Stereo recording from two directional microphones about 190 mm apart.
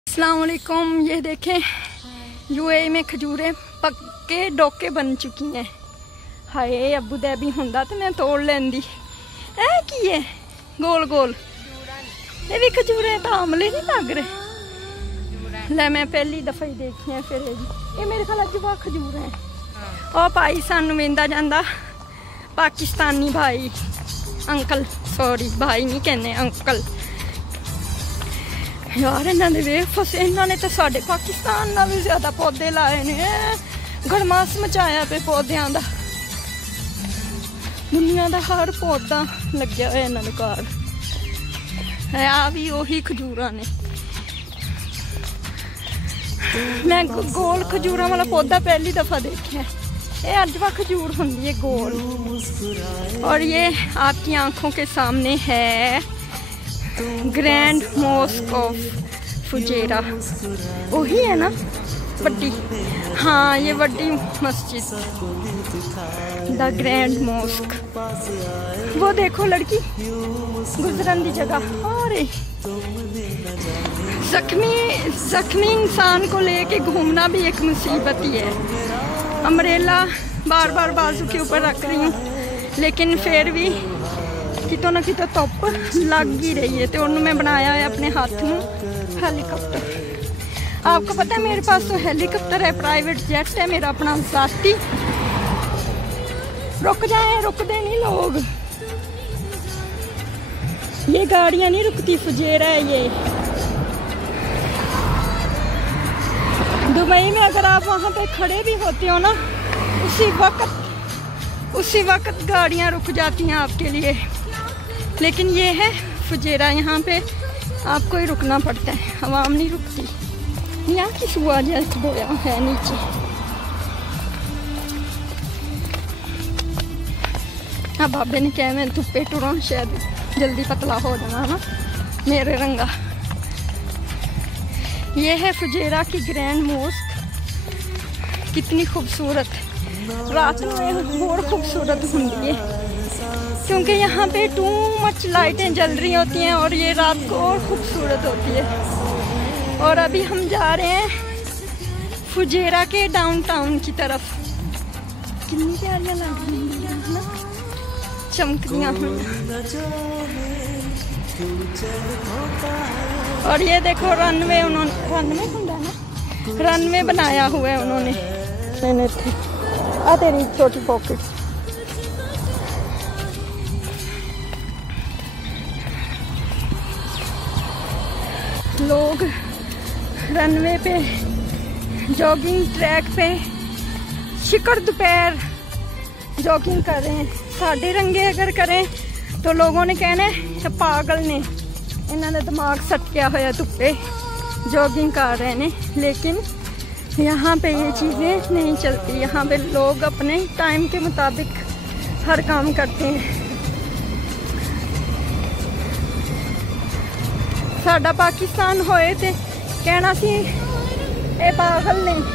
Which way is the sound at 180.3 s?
15° right (ahead or behind).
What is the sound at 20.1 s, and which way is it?
Speech, 5° right (ahead or behind).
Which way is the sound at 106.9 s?
30° right (ahead or behind).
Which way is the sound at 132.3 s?
10° right (ahead or behind).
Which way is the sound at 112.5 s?
Centre (ahead or behind).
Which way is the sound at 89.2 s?
Centre (ahead or behind).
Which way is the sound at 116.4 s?
15° right (ahead or behind).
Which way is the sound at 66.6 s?
Centre (ahead or behind).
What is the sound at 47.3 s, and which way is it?
Speech, centre (ahead or behind).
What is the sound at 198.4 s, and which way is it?
Speech, centre (ahead or behind).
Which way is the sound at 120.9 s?
20° right (ahead or behind).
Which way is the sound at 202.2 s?
10° right (ahead or behind).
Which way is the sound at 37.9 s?
15° left (ahead or behind).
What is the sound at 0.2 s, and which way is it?
Speech, centre (ahead or behind).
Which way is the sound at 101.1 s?
30° right (ahead or behind).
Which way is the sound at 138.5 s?
Centre (ahead or behind).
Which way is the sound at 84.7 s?
15° right (ahead or behind).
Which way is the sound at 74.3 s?
5° right (ahead or behind).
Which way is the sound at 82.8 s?
5° left (ahead or behind).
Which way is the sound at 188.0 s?
15° right (ahead or behind).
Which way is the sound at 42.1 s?
5° left (ahead or behind).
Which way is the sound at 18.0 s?
20° left (ahead or behind).